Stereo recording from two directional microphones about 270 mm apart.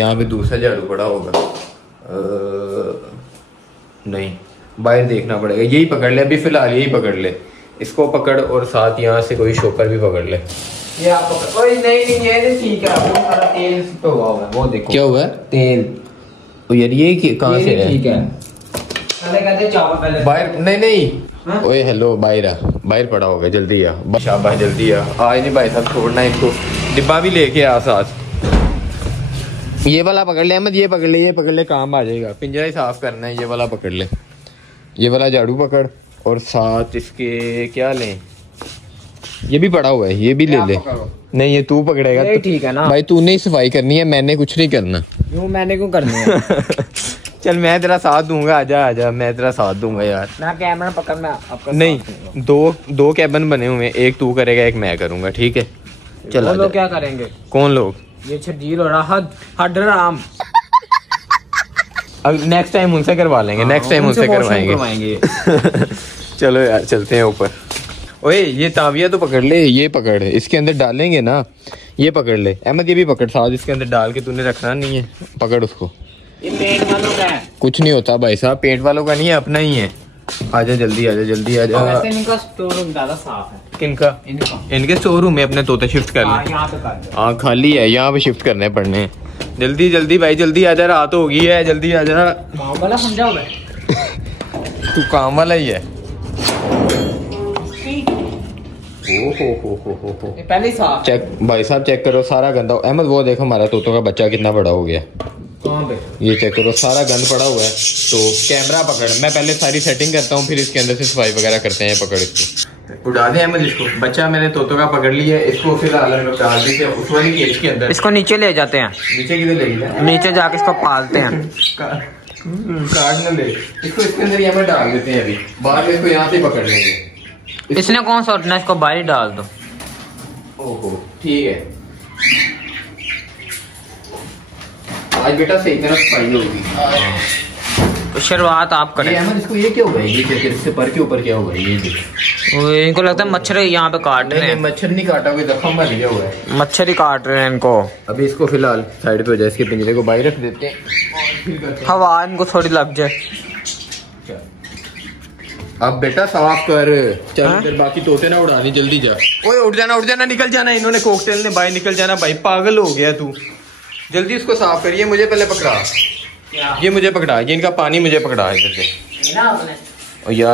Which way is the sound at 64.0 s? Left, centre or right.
Centre.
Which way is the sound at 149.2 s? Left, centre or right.
Centre.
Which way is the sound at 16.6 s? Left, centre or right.
Centre.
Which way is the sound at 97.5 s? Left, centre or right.
Centre.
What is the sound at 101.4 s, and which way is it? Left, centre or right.
A man's voice, left.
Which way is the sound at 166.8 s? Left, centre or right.
Centre.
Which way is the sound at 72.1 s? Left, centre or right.
Left.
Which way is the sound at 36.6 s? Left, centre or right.
Centre.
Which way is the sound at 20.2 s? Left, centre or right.
Centre.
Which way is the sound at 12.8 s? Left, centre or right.
Centre.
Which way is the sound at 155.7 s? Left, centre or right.
Centre.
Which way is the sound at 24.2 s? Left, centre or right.
Centre.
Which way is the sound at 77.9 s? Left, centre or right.
Left.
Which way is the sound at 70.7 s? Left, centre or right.
Left.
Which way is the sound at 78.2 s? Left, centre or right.
Centre.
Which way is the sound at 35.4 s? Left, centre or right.
Left.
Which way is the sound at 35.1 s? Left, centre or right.
Left.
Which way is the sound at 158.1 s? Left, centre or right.
Right.